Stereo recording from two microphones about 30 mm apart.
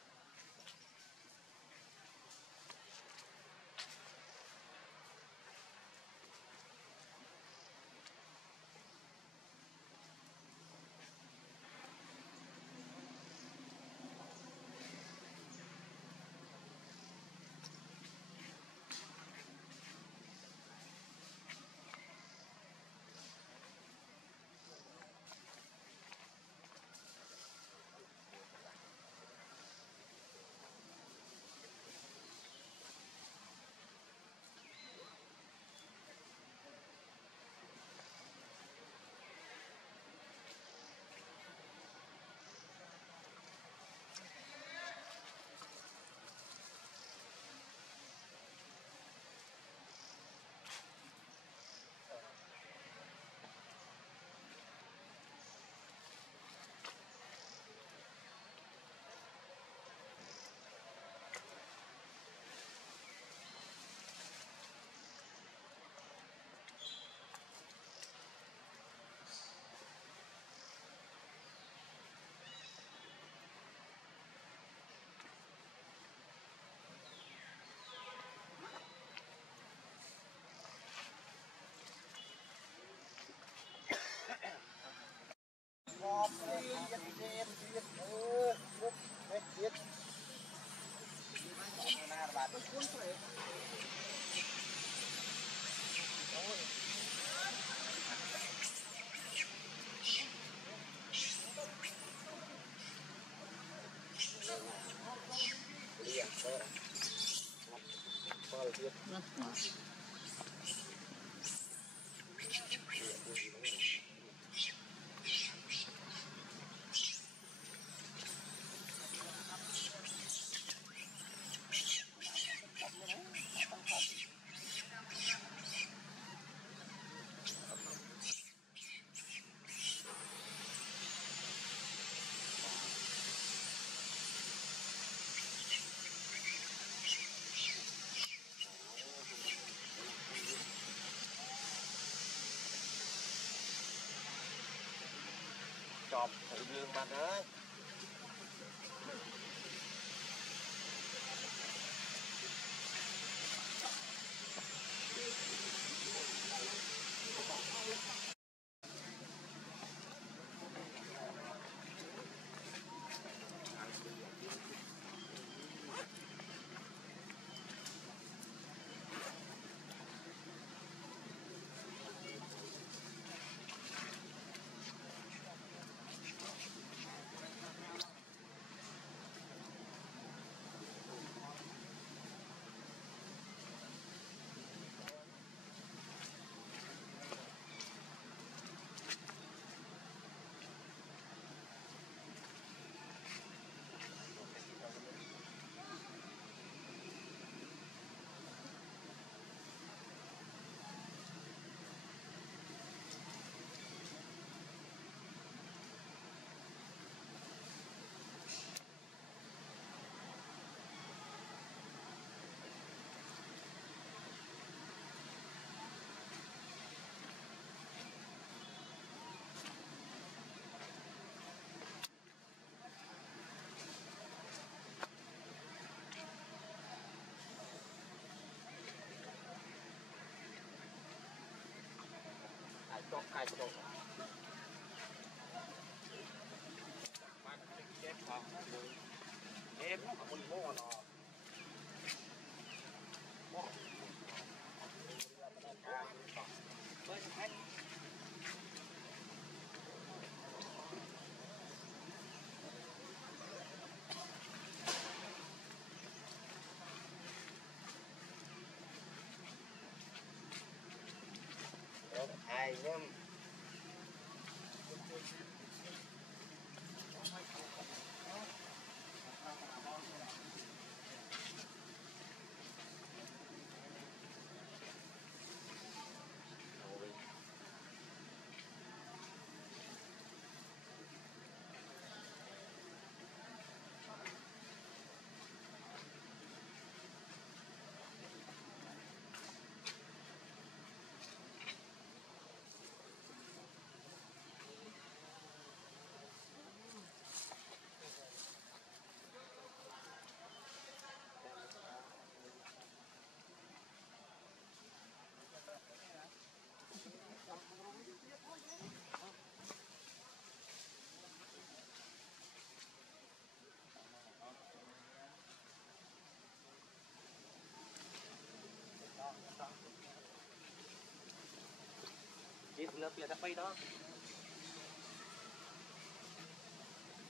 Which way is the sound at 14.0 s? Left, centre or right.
Centre.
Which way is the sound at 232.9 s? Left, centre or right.
Centre.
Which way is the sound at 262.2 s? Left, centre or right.
Centre.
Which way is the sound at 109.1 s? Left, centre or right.
Centre.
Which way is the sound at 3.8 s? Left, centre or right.
Centre.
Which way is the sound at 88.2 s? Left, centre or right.
Centre.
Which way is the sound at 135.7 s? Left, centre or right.
Centre.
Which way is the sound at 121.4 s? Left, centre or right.
Centre.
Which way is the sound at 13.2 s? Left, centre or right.
Centre.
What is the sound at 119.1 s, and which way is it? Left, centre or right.
Vehicle, centre.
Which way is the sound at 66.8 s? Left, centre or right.
Left.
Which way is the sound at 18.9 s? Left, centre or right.
Right.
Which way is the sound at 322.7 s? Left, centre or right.
Centre.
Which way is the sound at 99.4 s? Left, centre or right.
Centre.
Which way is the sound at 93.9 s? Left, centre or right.
Centre.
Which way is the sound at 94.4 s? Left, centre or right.
Centre.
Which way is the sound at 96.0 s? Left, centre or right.
Centre.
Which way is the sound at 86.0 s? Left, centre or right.
Centre.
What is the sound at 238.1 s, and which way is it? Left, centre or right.
Vehicle, centre.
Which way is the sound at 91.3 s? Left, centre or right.
Centre.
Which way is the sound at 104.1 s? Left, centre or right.
Centre.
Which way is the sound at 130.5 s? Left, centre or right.
Centre.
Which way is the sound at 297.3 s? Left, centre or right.
Right.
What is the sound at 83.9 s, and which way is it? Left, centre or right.
Cough, left.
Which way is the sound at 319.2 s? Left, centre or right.
Right.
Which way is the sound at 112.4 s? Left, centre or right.
Centre.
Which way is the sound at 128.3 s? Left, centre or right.
Centre.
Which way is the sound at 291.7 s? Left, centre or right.
Left.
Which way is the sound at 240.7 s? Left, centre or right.
Left.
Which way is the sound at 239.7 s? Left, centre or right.
Centre.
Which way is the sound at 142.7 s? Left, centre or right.
Centre.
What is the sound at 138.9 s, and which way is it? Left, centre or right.
Vehicle, centre.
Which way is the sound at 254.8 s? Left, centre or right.
Right.